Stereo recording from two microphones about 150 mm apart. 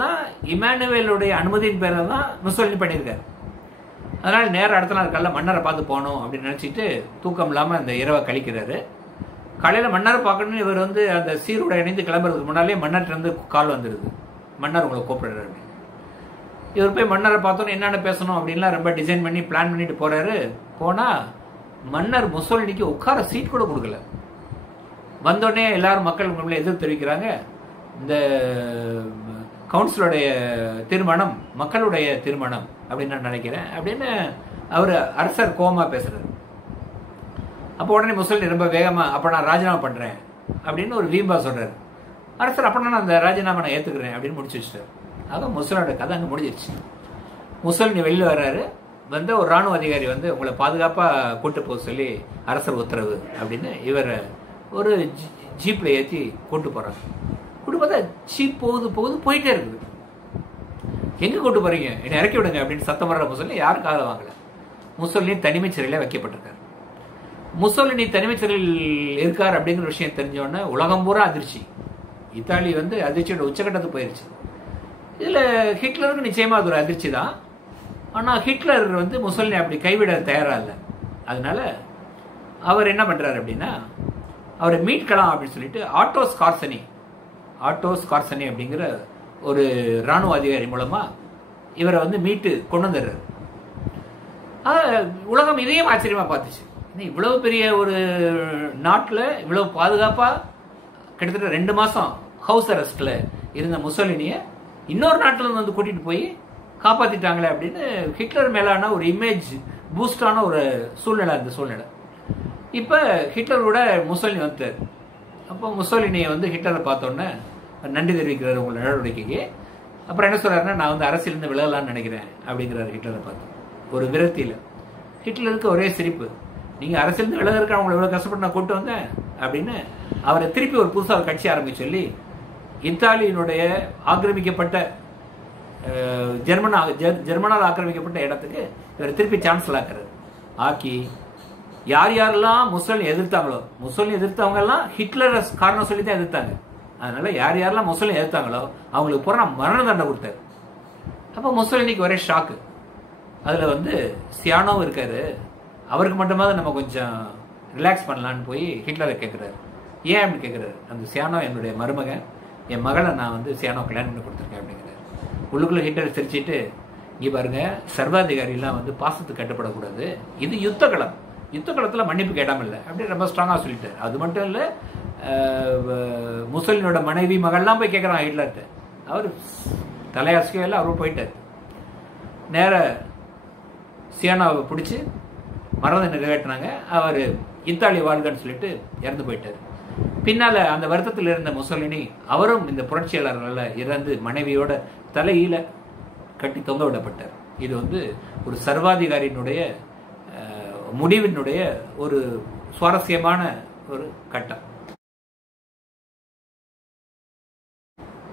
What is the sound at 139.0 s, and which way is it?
Speech, 15° right (ahead or behind).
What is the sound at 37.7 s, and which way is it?
Speech, 10° right (ahead or behind).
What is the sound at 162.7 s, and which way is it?
A man's voice, 10° right (ahead or behind).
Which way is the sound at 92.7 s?
10° right (ahead or behind).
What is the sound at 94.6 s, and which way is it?
A man's voice, 10° right (ahead or behind).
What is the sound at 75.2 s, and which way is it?
Speech, 10° right (ahead or behind).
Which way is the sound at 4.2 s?
5° right (ahead or behind).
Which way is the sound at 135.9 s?
10° right (ahead or behind).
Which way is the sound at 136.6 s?
15° right (ahead or behind).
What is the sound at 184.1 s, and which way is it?
A man's voice, 5° right (ahead or behind).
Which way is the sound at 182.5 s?
10° right (ahead or behind).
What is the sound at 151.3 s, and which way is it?
Speech, 5° right (ahead or behind).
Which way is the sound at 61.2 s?
5° right (ahead or behind).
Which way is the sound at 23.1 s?
5° right (ahead or behind).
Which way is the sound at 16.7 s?
10° right (ahead or behind).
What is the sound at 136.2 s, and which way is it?
Speech, centre (ahead or behind).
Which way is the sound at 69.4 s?
5° right (ahead or behind).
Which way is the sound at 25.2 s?
5° right (ahead or behind).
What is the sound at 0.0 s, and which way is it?
A man's voice, 15° right (ahead or behind).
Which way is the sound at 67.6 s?
10° right (ahead or behind).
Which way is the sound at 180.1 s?
5° right (ahead or behind).